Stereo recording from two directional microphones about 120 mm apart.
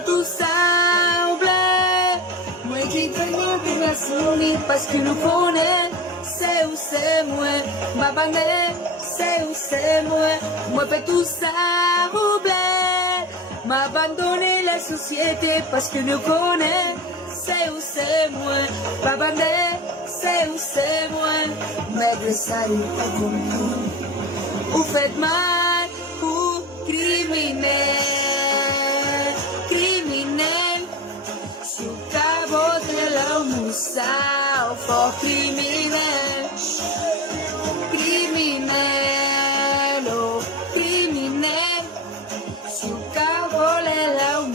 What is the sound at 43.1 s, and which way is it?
Music, 40° left (ahead or behind).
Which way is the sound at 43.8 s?
40° left (ahead or behind).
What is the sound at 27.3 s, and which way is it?
Music, 40° left (ahead or behind).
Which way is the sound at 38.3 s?
40° left (ahead or behind).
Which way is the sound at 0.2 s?
30° left (ahead or behind).